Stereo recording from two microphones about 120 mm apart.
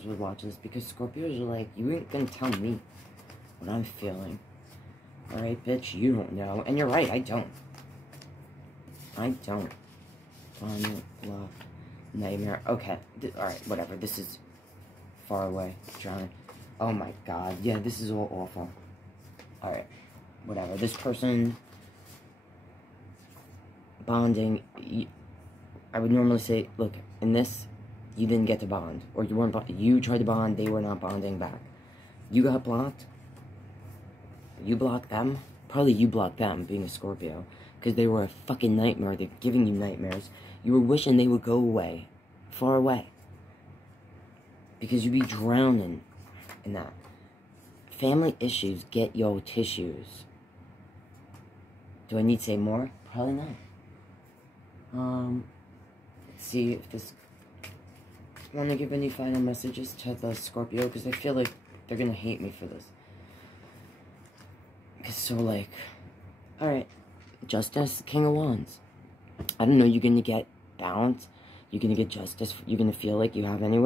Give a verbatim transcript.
watches, because Scorpios are like, you ain't gonna tell me what I'm feeling. Alright, bitch, you don't know. And you're right, I don't. I don't. Fun, bluff, nightmare. Okay, alright, whatever. This is far away. Drowning. Oh my god. Yeah, this is all awful. Alright, whatever. This person... Bonding... I would normally say, look, in this, you didn't get to bond. Or you weren't... You tried to bond, they were not bonding back. You got blocked. You blocked them. Probably you blocked them, being a Scorpio. Because they were a fucking nightmare. They're giving you nightmares. You were wishing they would go away. Far away. Because you'd be drowning in that. Family issues get your tissues. Do I need to say more? Probably not. Um, let's see if this... I want to give any final messages to the Scorpio, because I feel like they're going to hate me for this. Because so, like... Alright. Justice, King of Wands. I don't know, you're going to get balance. You're going to get justice. You're going to feel like you have anyway.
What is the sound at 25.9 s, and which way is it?
Speech, 40° left (ahead or behind).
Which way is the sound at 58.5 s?
45° left (ahead or behind).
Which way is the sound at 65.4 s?
55° left (ahead or behind).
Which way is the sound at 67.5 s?
45° left (ahead or behind).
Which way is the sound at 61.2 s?
60° left (ahead or behind).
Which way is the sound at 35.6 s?
60° left (ahead or behind).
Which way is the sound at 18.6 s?
25° left (ahead or behind).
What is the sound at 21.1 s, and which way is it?
Speech, 60° left (ahead or behind).